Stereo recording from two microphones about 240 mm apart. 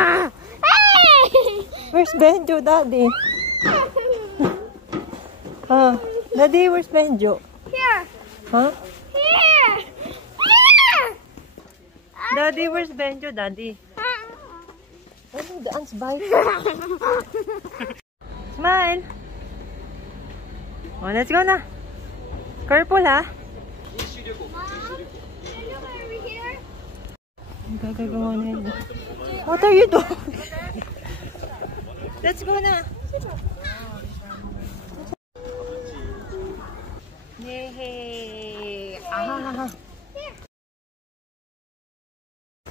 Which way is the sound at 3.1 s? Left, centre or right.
Centre.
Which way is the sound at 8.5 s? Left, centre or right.
Right.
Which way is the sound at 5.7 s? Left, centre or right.
Centre.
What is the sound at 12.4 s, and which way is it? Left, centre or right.
Speech, centre.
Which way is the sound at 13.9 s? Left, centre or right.
Centre.